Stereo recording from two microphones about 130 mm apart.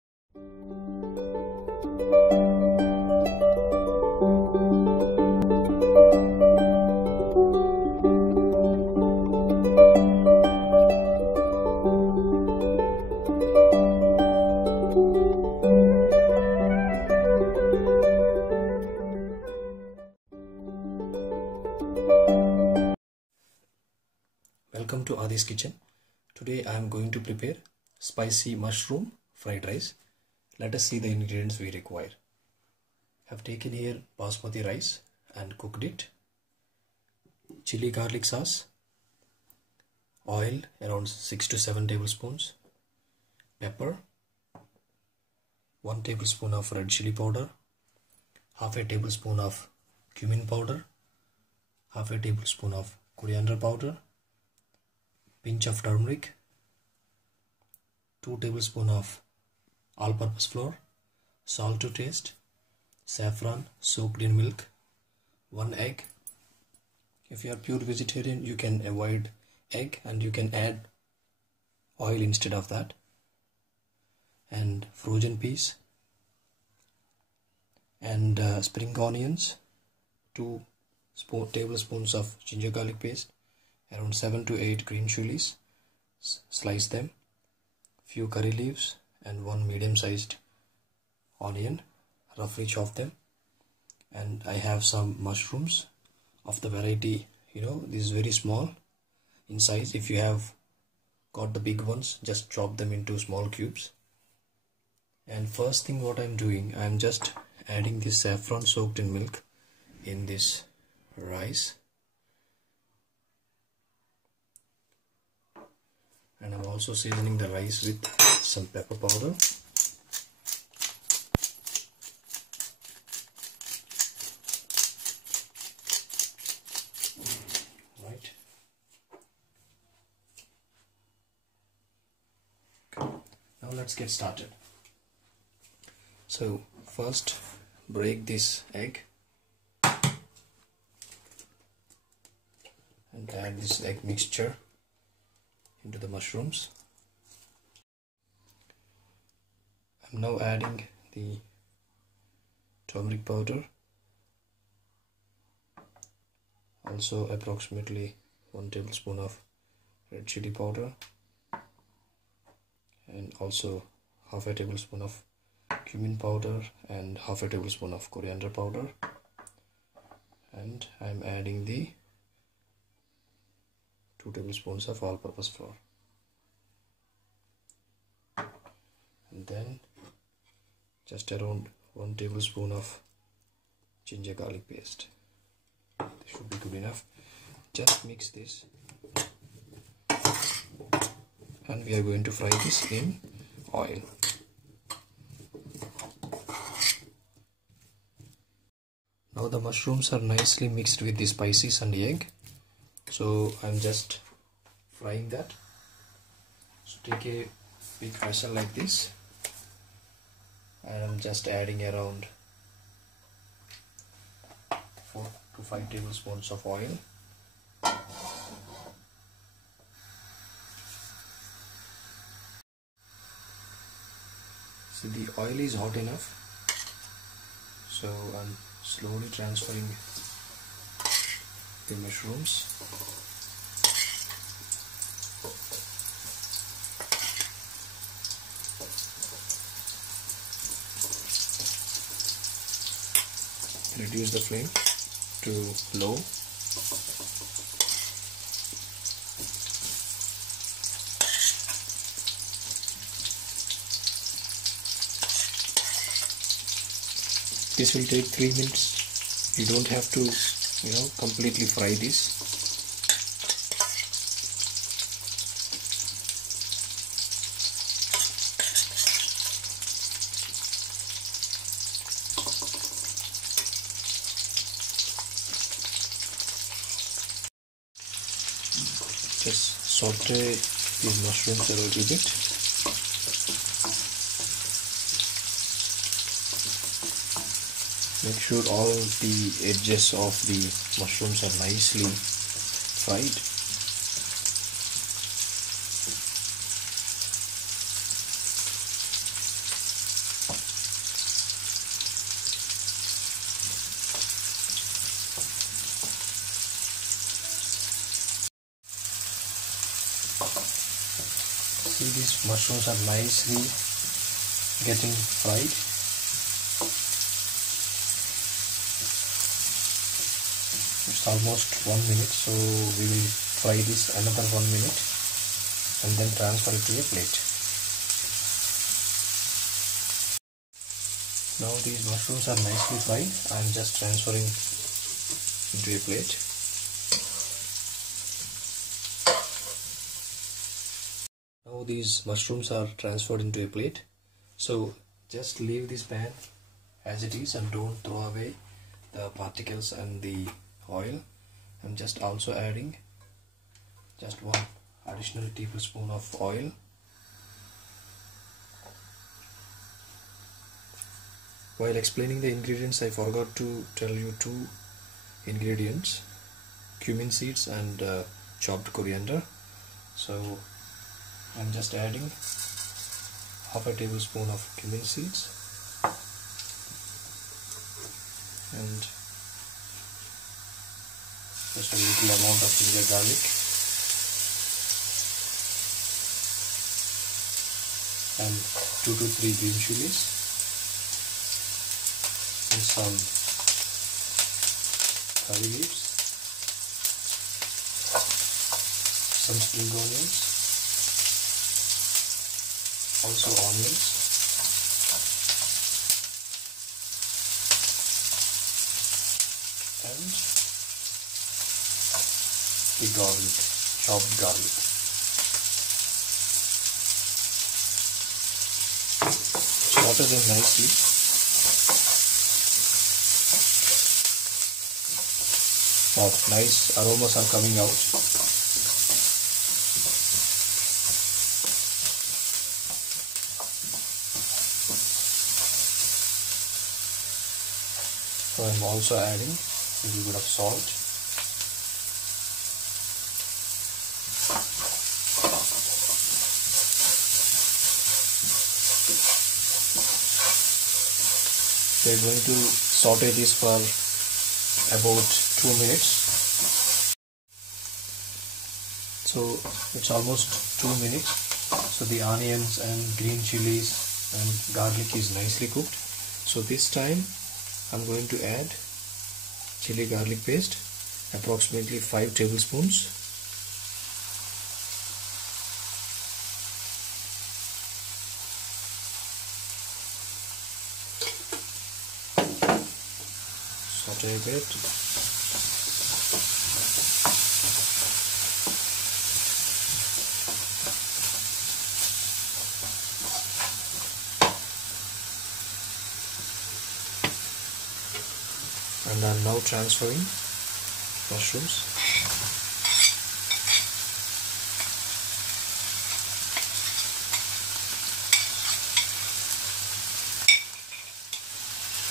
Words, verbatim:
Welcome to Adi's Kitchen. Today I am going to prepare spicy mushroom fried rice. Let us see the ingredients we require. I have taken here basmati rice and cooked it, chili garlic sauce, oil around six to seven tablespoons, pepper, one tablespoon of red chili powder, half a tablespoon of cumin powder, half a tablespoon of coriander powder, pinch of turmeric, two tablespoons of all-purpose flour, salt to taste, saffron soaked in milk, one egg. If you are pure vegetarian, you can avoid egg and you can add oil instead of that, and frozen peas, and uh, spring onions, two spoon, tablespoons of ginger garlic paste, around seven to eight green chilies, slice them, few curry leaves and one medium sized onion, roughly chop them, and I have some mushrooms of the variety, you know, this is very small in size. If you have got the big ones, just chop them into small cubes. And first thing what I'm doing, I'm just adding this saffron soaked in milk in this rice. And I'm also seasoning the rice with some pepper powder. Right. Okay. Now let's get started. So first break this egg and add this egg mixture into the mushrooms. I'm now adding the turmeric powder, also approximately one tablespoon of red chili powder, and also half a tablespoon of cumin powder and half a tablespoon of coriander powder, and I'm adding the two tablespoons of all-purpose flour, and then just around one tablespoon of ginger garlic paste. This should be good enough. Just mix this, and we are going to fry this in oil. Now the mushrooms are nicely mixed with the spices and the egg. So I'm just frying that. So take a big vessel like this, and I'm just adding around four to five tablespoons of oil. See, the oil is hot enough, so I'm slowly transferring the mushrooms. Reduce the flame to low. This will take three minutes. You don't have to, you know, completely fry this. Just saute these mushrooms a little bit. Make sure all the edges of the mushrooms are nicely fried. See, these mushrooms are nicely getting fried. It's almost one minute, so we will fry this another one minute and then transfer it to a plate. Now these mushrooms are nicely fried. I am just transferring into a plate. Now these mushrooms are transferred into a plate. So just leave this pan as it is and don't throw away the particles and the oil. I'm just also adding just one additional tablespoon of oil. While explaining the ingredients, I forgot to tell you two ingredients: cumin seeds and uh, chopped coriander. So I'm just adding half a tablespoon of cumin seeds and just a little amount of ginger garlic and two to three green chilies and some curry leaves, some spring onions, also onions, and the garlic, chopped garlic. Saute them nicely. Wow, nice aromas are coming out. So I'm also adding a little bit of salt. We are going to saute this for about two minutes. So it's almost two minutes. So the onions and green chilies and garlic is nicely cooked. So this time I'm going to add chili garlic paste, approximately five tablespoons. Saute a bit. And I'm now transferring mushrooms.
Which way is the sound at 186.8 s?
45° right (ahead or behind).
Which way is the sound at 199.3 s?
30° right (ahead or behind).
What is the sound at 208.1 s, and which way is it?
Speech, 90° right.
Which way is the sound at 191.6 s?
45° right (ahead or behind).